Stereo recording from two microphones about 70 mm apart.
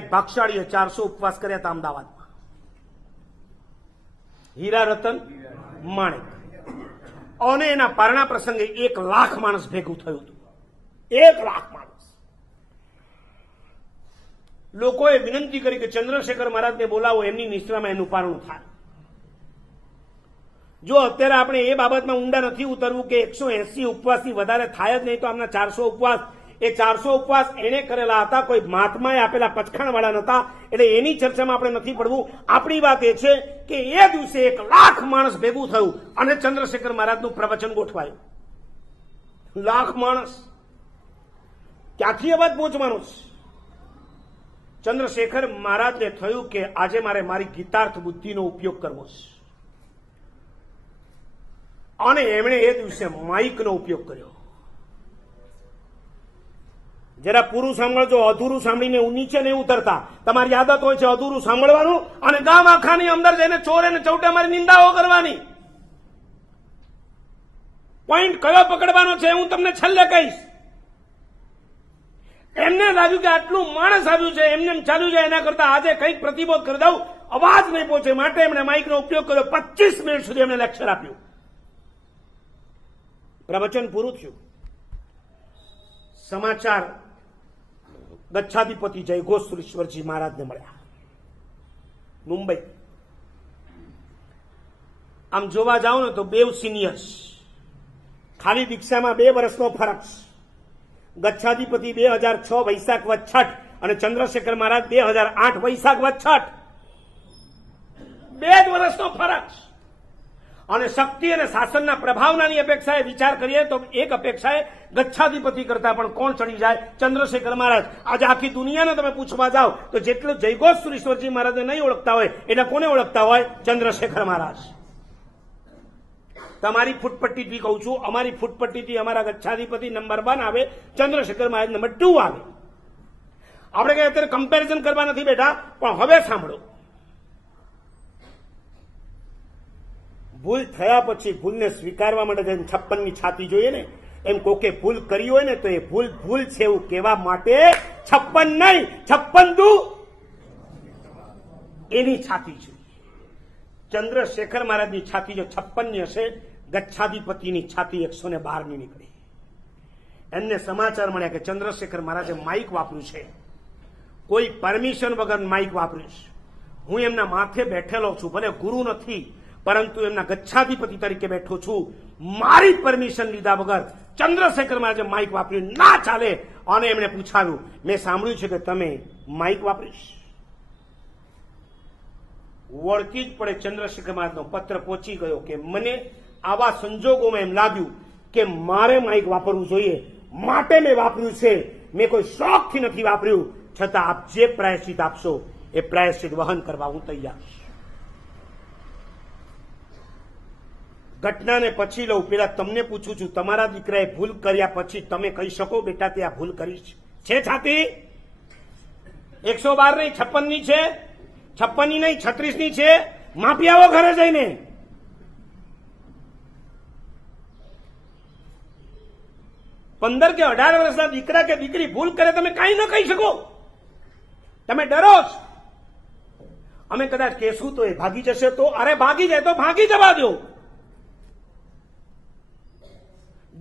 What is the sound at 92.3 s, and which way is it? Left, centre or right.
A man's voice, left.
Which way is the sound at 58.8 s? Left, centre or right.
Left.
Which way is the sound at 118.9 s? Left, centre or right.
Centre.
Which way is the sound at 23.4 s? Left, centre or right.
Centre.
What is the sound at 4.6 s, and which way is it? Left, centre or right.
A man's voice, centre.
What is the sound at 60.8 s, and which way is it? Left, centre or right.
A man's voice, centre.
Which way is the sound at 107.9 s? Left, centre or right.
Centre.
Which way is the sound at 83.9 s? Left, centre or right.
Left.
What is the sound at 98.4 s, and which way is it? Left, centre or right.
A man's voice, centre.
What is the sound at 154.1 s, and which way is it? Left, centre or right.
A man's voice, left.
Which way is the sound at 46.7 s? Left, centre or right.
Centre.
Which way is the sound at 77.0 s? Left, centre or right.
Centre.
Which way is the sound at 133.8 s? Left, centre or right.
Centre.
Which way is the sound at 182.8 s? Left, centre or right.
Centre.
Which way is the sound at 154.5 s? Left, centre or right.
Centre.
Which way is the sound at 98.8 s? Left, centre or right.
Centre.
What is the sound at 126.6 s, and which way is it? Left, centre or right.
A man's voice, centre.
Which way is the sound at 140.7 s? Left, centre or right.
Left.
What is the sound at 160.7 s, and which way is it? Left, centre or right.
A man's voice, centre.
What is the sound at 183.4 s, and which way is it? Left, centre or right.
A man's voice, centre.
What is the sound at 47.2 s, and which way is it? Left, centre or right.
A man's voice, centre.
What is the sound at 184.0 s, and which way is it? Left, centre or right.
A man's voice, centre.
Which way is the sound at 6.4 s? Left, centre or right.
Centre.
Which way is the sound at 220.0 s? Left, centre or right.
Centre.